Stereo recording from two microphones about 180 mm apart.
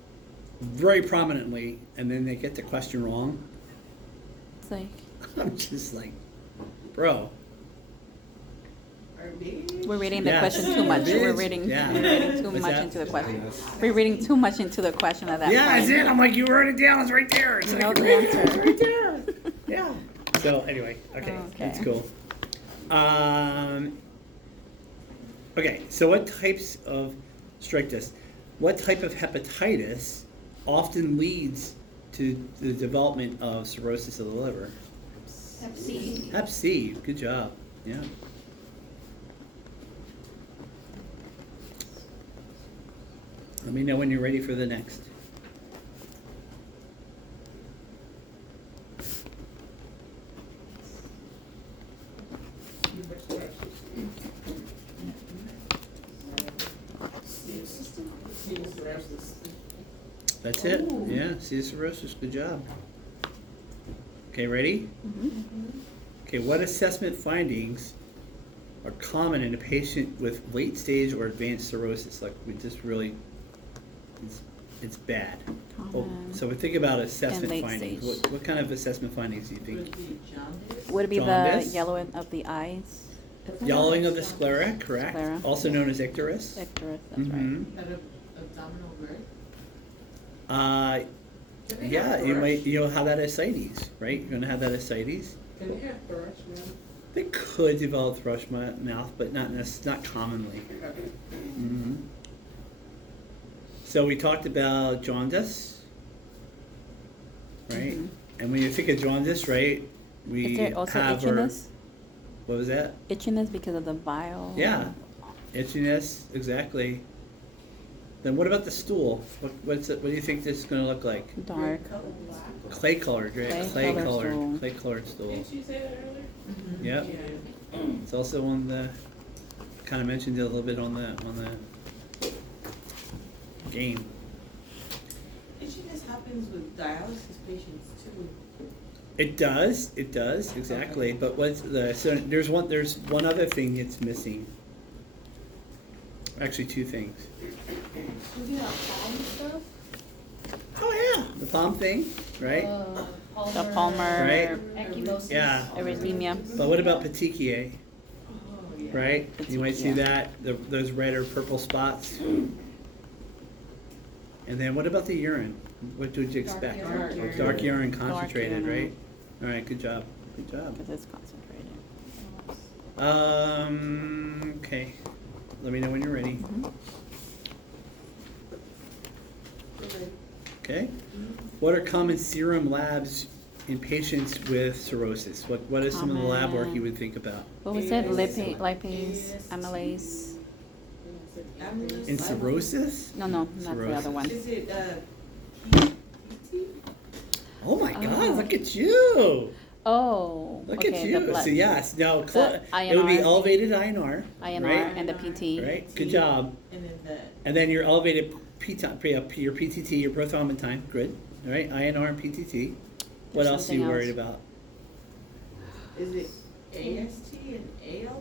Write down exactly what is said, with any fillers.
very prominently, and then they get the question wrong. It's like... I'm just like, bro. We're reading the yes. question too much. We're reading, yeah. we're reading too What's much that? into the question. We're reading too much into the question of that. Yeah, point. that's it. I'm like, you wrote it down. It's right there. It's you like, know the right answer. It's right there. Yeah. So anyway, okay, okay. That's cool. Um, okay, so what types of, strike this, what type of hepatitis often leads to the development of cirrhosis of the liver? Hep C. Hep C, good job, yeah. Let me know when you're ready for the next. That's it. Oh. Yeah, C. cirrhosis. Good job. Okay, ready? Mm-hmm. Okay, what assessment findings are common in a patient with late stage or advanced cirrhosis? Like we just really, it's, it's bad. Oh, so we think about assessment findings. What, what kind of assessment findings do you think? Would it be jaundice? Would it be jaundice? The yellowing of the eyes? Yellowing of the sclera, correct. Sclera. Also known as icterus. Icterus, that's mm-hmm. right. Abdominal grid? Uh, yeah, you might, you'll have that ascites, right? You're going to have that ascites. Can they have thrush mouth? They could develop thrush mouth, but not not commonly. Mm-hmm. So we talked about jaundice, right? Mm-hmm. And when you think of jaundice, right, we Is there also have itchiness? Our, what was that? Itchiness because of the bile. Yeah, itchiness, exactly. Then what about the stool? What what's it, what do you think this is going to look like? Dark. Clay colored, right? Clay, clay colored, stool. clay colored stool. Did you say that earlier? Mm-hmm. Yep. Yeah. It's also on the, kind of mentioned it a little bit on the on the game. Itchiness happens with dialysis patients too. It does. It does exactly. Okay. But what's the so there's one there's one other thing that's missing. Actually, two things. Should we have palm stuff? Oh yeah, the palm thing, right? Uh, Palmer, the Palmer, right? Ecchymosis. Yeah. Erythemia. But what about petechiae? Oh, yeah. Right? Petechiae. You might see that the, those red or purple spots. And then what about the urine? What would you expect? Dark urine, Dark urine concentrated, Dark urine. Right? All right, good job. Good job. Because it's concentrated. Um. Okay. Let me know when you're ready. Mm-hmm. Okay. What are common serum labs in patients with cirrhosis? What What is common. Some of the lab work you would think about? What was it? Lipase, lipase, amylase. In cirrhosis? No, no, not cirrhosis. The other one. Is it uh, P T? Oh my God! Oh. Look at you. Oh, look okay, at you. So yes, no, cl- it would be elevated I N R, I N R, right? And the P T. Right. Good job. And then the. And then your elevated P T, your P T T, your prothrombin. Good. All right. I N R and P T T. What else are you worried else. About? Is it A S T and A L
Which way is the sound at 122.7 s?
70° right (ahead or behind).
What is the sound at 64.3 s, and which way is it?
Speech, 75° right (ahead or behind).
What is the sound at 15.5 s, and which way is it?
A man's voice, 70° right (ahead or behind).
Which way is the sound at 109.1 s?
70° right (ahead or behind).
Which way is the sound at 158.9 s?
75° right (ahead or behind).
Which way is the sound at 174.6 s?
75° right (ahead or behind).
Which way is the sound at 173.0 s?
75° right (ahead or behind).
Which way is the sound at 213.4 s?
75° right (ahead or behind).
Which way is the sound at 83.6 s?
70° right (ahead or behind).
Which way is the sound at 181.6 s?
75° right (ahead or behind).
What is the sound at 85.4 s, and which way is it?
Speech, 70° right (ahead or behind).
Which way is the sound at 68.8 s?
70° right (ahead or behind).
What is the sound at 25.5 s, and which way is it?
Speech, 70° right (ahead or behind).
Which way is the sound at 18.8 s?
55° right (ahead or behind).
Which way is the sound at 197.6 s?
75° right (ahead or behind).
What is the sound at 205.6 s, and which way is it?
A man's voice, 85° right.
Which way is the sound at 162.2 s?
40° left (ahead or behind).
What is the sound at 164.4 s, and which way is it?
A man's voice, 70° right (ahead or behind).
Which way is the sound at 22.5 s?
75° right (ahead or behind).